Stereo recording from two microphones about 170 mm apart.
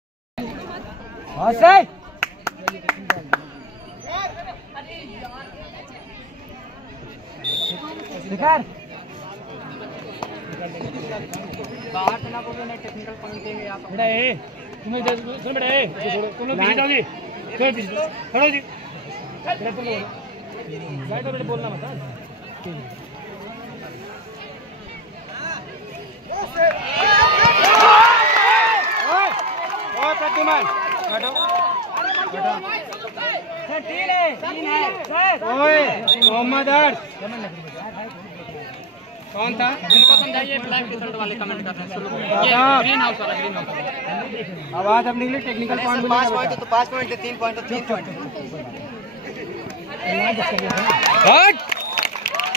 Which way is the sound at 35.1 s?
45° left (ahead or behind).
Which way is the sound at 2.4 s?
15° left (ahead or behind).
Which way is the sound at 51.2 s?
60° left (ahead or behind).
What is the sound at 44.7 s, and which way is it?
A man's voice, 10° left (ahead or behind).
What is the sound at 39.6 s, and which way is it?
Speech, 70° left (ahead or behind).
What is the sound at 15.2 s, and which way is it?
Speech, 70° right (ahead or behind).